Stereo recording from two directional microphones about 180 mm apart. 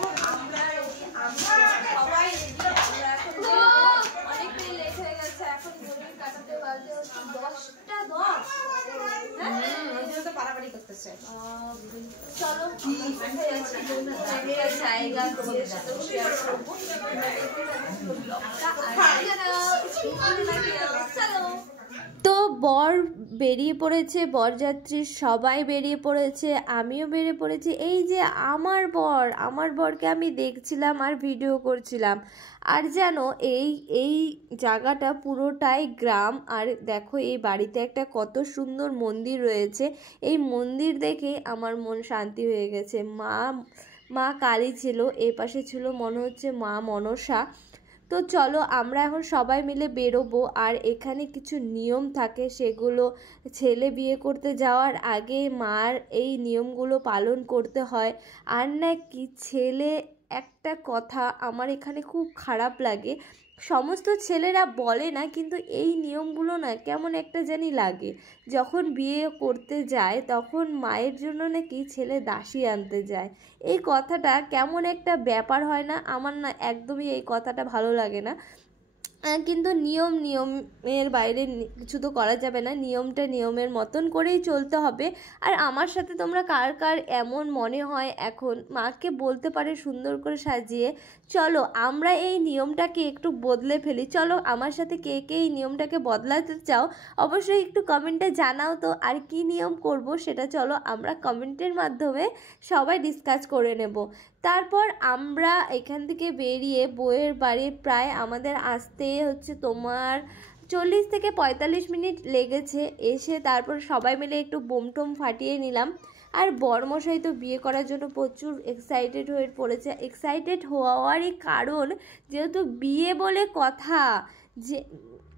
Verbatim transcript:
তো বর বেরিয়ে পড়েছে, বরযাত্রী সবাই বেরিয়ে পড়েছে, আমিও বেরিয়ে পড়েছি। এই যে আমার বর, আমার বরকে আমি দেখছিলাম আর ভিডিও করছিলাম। আর জানো এই এই জায়গাটা পুরোটাই গ্রাম। আর দেখো এই বাড়িতে একটা কত সুন্দর মন্দির রয়েছে। এই মন্দির দেখে আমার মন শান্তি হয়ে গেছে। মা মা কালী ছিল, এ পাশে ছিল মনে হচ্ছে মা মনসা। তো চলো আমরা এখন সবাই মিলে বেরোবো। আর এখানে কিছু নিয়ম থাকে, সেগুলো ছেলে বিয়ে করতে যাওয়ার আগে মার এই নিয়মগুলো পালন করতে হয়। আর না কি ছেলে, একটা কথা আমার এখানে খুব খারাপ লাগে, সমস্ত ছেলেরা বলে না, কিন্তু এই নিয়মগুলো না কেমন একটা জানি লাগে। যখন বিয়ে করতে যায় তখন মায়ের জন্য নাকি ছেলে দাসী আনতে যায়। এই কথাটা কেমন একটা ব্যাপার হয় না? আমার না একদমই এই কথাটা ভালো লাগে না। কিন্তু নিয়ম নিয়মের বাইরে কিছু তো করা যাবে না, নিয়মটা নিয়মের মতন করেই চলতে হবে। আর আমার সাথে তোমরা কার কার এমন মনে হয় এখন মাকে বলতে পারে সুন্দর করে সাজিয়ে। চলো আমরা এই নিয়মটাকে একটু বদলে ফেলি। চলো আমার সাথে কে কে এই নিয়মটাকে বদলাতে চাও অবশ্যই একটু কমেন্টে জানাও তো। আর কি নিয়ম করব সেটা চলো আমরা কমেন্টের মাধ্যমে সবাই ডিসকাস করে নেব। তারপর আমরা এখান থেকে বেরিয়ে বউয়ের বাড়ি প্রায় আমাদের আসতে হচ্ছে তোমার চল্লিশ থেকে পঁয়তাল্লিশ মিনিট লেগেছে। এসে তারপর সবাই মিলে একটু বোম টোম ফাটিয়ে নিলাম। আর বরমশাই তো বিয়ে করার জন্য প্রচুর এক্সাইটেড হয়ে পড়েছে। এক্সাইটেড হওয়ারই কারণ যেহেতু বিয়ে বলে কথা, যে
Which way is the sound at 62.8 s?
15° right (ahead or behind).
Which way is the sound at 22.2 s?
25° right (ahead or behind).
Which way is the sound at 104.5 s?
15° right (ahead or behind).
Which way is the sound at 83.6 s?
20° right (ahead or behind).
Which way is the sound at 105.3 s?
15° right (ahead or behind).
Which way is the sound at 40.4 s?
10° right (ahead or behind).